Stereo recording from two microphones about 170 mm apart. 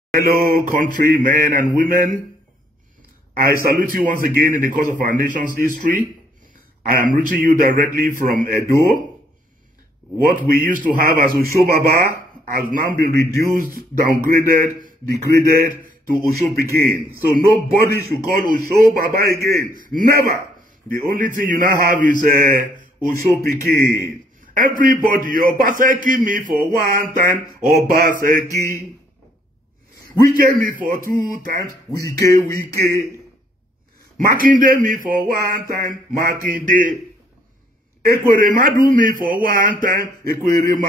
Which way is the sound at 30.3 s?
55° right (ahead or behind).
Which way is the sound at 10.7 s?
55° right (ahead or behind).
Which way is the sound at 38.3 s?
55° right (ahead or behind).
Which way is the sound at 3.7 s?
55° right (ahead or behind).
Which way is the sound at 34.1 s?
55° right (ahead or behind).